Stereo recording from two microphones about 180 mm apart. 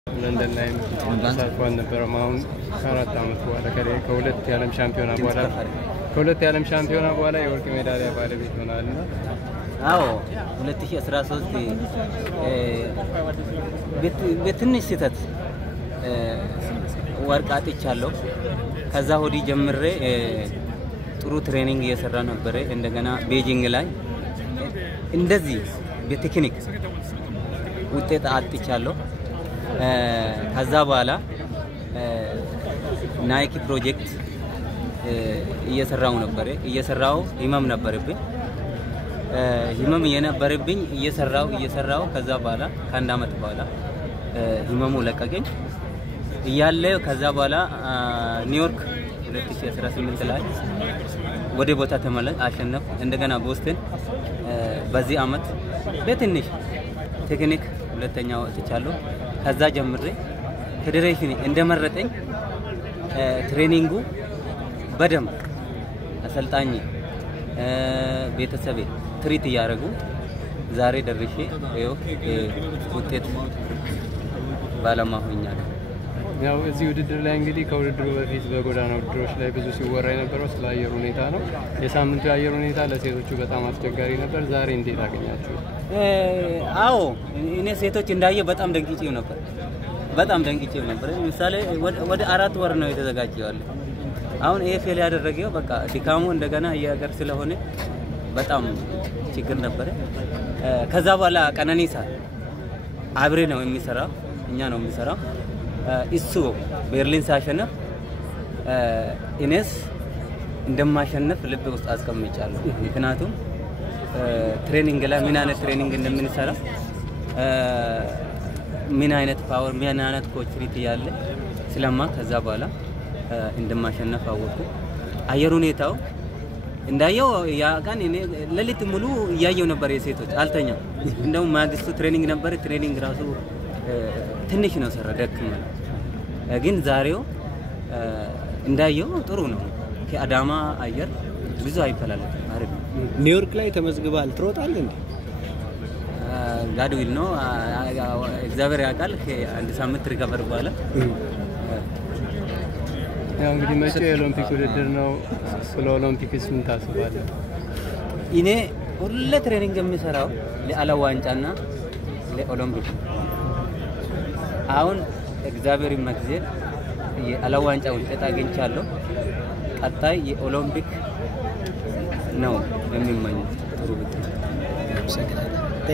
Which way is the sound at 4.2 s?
45° left (ahead or behind).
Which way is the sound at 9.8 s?
10° right (ahead or behind).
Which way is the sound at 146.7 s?
Centre (ahead or behind).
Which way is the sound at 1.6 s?
50° left (ahead or behind).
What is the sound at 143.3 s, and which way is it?
Speech, 35° right (ahead or behind).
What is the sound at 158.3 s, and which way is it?
Speech, centre (ahead or behind).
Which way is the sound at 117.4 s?
Centre (ahead or behind).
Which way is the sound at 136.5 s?
Centre (ahead or behind).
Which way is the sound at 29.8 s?
5° right (ahead or behind).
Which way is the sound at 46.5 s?
5° right (ahead or behind).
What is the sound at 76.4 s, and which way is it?
Speech, 40° left (ahead or behind).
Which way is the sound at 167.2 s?
5° right (ahead or behind).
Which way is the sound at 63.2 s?
Centre (ahead or behind).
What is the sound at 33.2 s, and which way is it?
Speech, centre (ahead or behind).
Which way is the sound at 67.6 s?
Centre (ahead or behind).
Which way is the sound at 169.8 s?
5° right (ahead or behind).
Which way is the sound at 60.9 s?
Centre (ahead or behind).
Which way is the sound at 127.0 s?
Centre (ahead or behind).